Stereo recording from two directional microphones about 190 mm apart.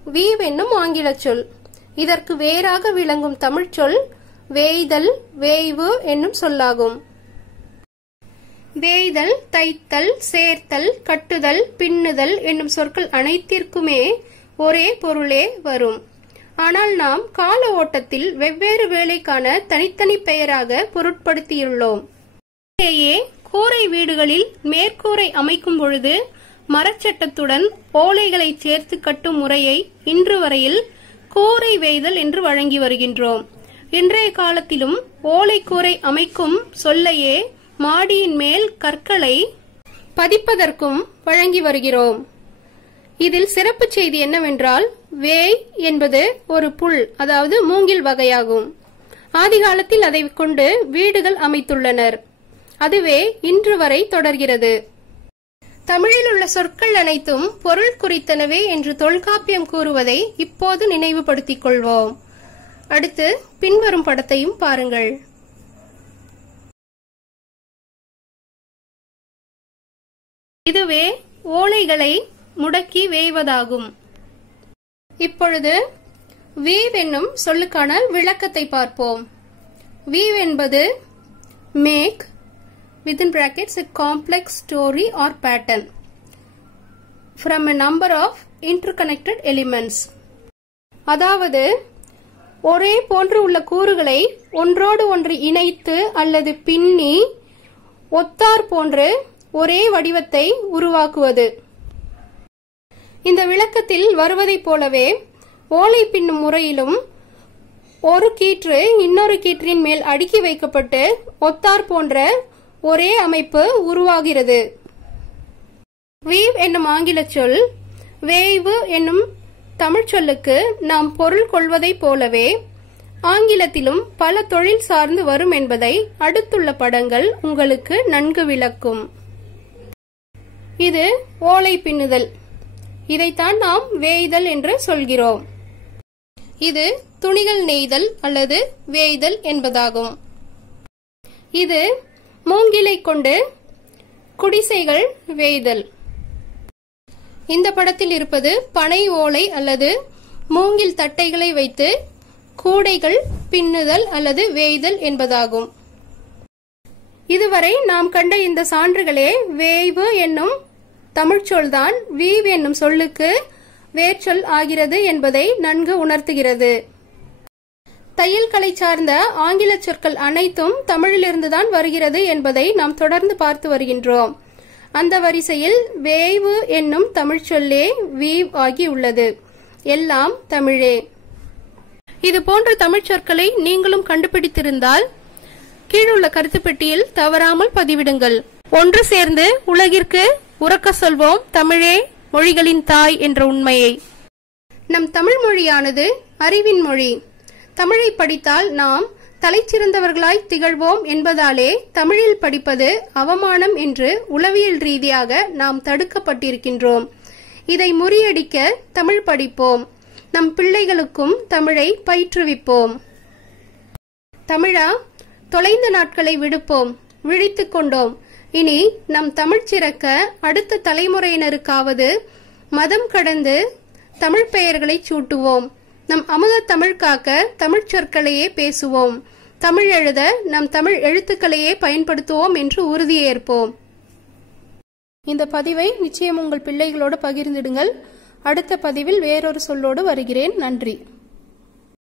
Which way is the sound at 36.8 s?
15° left (ahead or behind).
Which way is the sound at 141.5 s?
20° left (ahead or behind).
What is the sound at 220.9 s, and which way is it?
A woman's voice, 35° left (ahead or behind).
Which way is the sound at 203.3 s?
15° left (ahead or behind).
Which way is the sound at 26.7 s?
25° left (ahead or behind).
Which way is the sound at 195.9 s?
15° left (ahead or behind).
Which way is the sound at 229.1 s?
25° left (ahead or behind).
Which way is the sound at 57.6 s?
35° left (ahead or behind).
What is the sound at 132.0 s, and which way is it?
Speech, 25° left (ahead or behind).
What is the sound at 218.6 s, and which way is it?
A woman's voice, 20° left (ahead or behind).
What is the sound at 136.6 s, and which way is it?
Speech, 20° left (ahead or behind).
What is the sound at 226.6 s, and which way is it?
A woman's voice, 35° left (ahead or behind).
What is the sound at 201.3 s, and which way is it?
A woman's voice, 35° left (ahead or behind).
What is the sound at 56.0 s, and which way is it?
A woman's voice, 20° left (ahead or behind).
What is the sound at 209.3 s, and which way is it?
A woman's voice, 15° left (ahead or behind).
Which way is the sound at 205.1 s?
35° left (ahead or behind).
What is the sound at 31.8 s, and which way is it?
A woman's voice, 20° left (ahead or behind).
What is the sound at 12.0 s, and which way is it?
A woman's voice, 10° left (ahead or behind).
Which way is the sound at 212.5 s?
35° left (ahead or behind).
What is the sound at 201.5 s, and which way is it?
A woman's voice, 15° left (ahead or behind).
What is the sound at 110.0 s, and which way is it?
Speech, 25° left (ahead or behind).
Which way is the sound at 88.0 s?
30° left (ahead or behind).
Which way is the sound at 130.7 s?
20° left (ahead or behind).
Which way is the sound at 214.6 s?
25° left (ahead or behind).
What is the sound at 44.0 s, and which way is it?
A woman's voice, 25° left (ahead or behind).